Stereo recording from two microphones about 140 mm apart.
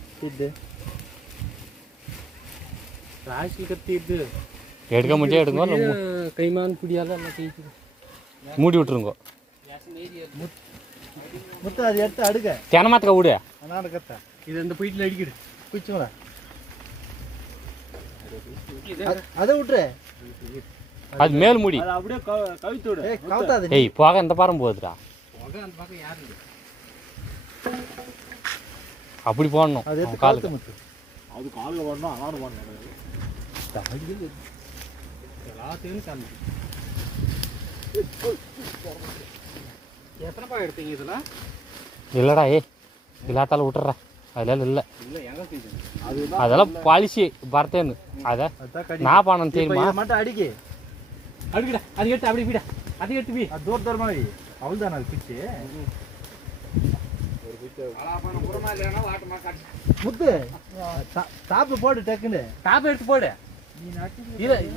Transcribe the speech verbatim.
ಇದು ರಾಶಿ கத்திது எடுக்க முடிய எடுங்க கைமான் பிடியால எல்லாம் கீச்சு மூடி விட்டுருங்க முத்த அது எடுத்து அடுங்க தேனமாத்துக்க விடு நான் அடுக்கத்த இது இந்த பீட்ல அடிக்குது குச்சுடா அத விட்டுற அது மேல் மூடி அது அப்படியே கவித்து விடு ஏய் கவுத்தாத ஏய் போக அந்த பாரம் போகுதுடா போக அந்த பக்கம் யாரு இல்ல அப்படி போடணும் அது காலுக்கு முத்து அது கால்ல வரணும் அனான போடணும் தாடியே எல்லாத்தையும் காமி எத்தனை பாய் எடுத்தீங்க இதெல்லாம் இல்லடா ஏய் எல்லாத்தால விட்டுறா அதெல்லாம் இல்ல இல்ல எங்க கீது அதுதான் அதெல்லாம் பாலிசி பர்தேன்னு அத நான் பானன் தெரியுமா மட்டும் அடிக்கு அடிக்குடா அது எடுத்து அப்படி விடா அது எடுத்து வி அது தூர தூரமா வி அவ்வளவுதான் அது பிச்சு ஒரு பிச்சு ஆளாபான புறமா இல்லனா வாட்டமா காட்டு முத்து டாப் போடு டக்குன்னு டாப் எடுத்து போடு நீ நாட்டி இல்ல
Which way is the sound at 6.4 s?
35° right (ahead or behind).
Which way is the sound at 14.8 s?
10° left (ahead or behind).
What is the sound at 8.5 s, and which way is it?
Speech, 10° right (ahead or behind).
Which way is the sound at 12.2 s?
20° left (ahead or behind).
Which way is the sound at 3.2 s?
15° right (ahead or behind).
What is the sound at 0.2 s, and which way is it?
Speech, 35° left (ahead or behind).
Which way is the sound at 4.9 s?
Centre (ahead or behind).